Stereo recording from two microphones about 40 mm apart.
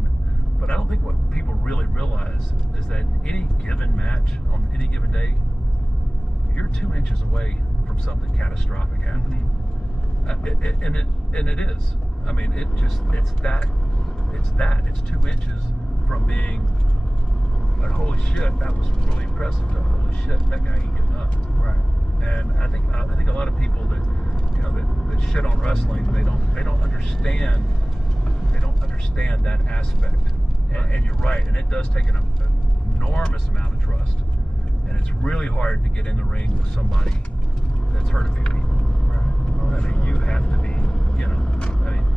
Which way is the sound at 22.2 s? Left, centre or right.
Left.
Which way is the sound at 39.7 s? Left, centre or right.
Left.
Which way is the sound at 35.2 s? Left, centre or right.
Left.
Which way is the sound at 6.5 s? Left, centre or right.
Left.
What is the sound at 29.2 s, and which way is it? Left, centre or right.
Speech, left.